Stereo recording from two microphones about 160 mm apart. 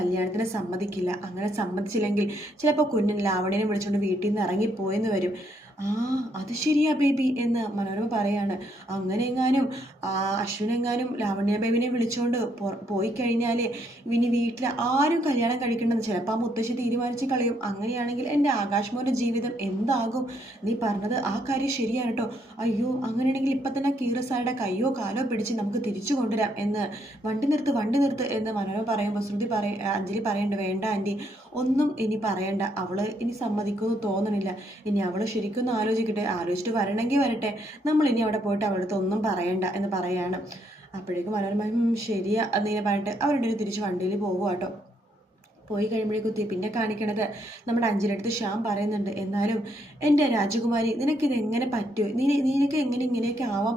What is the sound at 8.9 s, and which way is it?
A woman's voice, 20° right (ahead or behind).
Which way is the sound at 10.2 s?
20° right (ahead or behind).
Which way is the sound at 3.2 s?
20° right (ahead or behind).